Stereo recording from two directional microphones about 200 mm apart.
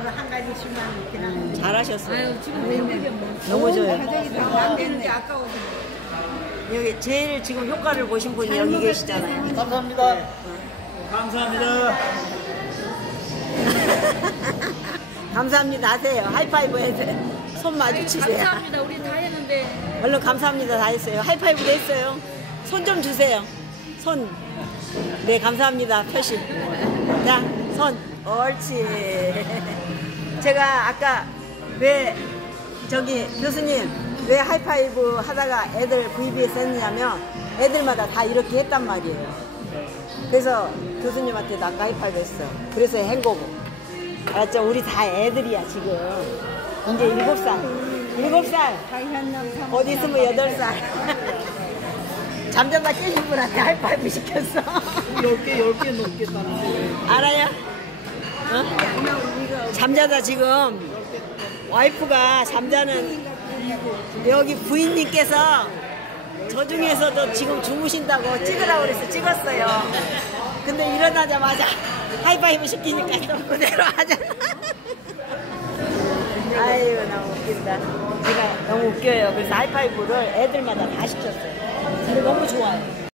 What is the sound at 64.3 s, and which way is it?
Speech, 45° right (ahead or behind).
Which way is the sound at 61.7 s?
40° right (ahead or behind).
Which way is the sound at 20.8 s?
20° right (ahead or behind).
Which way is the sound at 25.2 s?
25° right (ahead or behind).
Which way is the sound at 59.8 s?
45° right (ahead or behind).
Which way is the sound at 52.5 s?
15° right (ahead or behind).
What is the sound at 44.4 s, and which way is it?
Speech, 30° left (ahead or behind).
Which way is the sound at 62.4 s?
35° right (ahead or behind).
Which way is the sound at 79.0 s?
5° left (ahead or behind).